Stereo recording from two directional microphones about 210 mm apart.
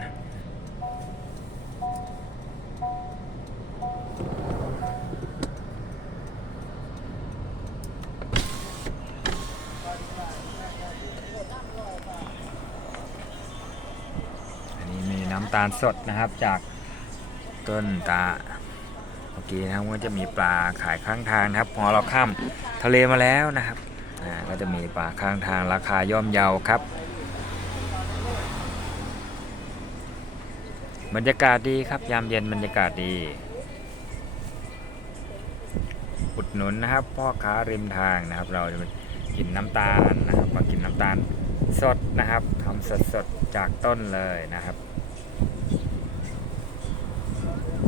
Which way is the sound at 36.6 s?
20° left (ahead or behind).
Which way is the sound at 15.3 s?
Centre (ahead or behind).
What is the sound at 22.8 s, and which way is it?
Speech, 10° right (ahead or behind).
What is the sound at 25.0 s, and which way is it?
Speech, 10° right (ahead or behind).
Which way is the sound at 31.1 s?
10° right (ahead or behind).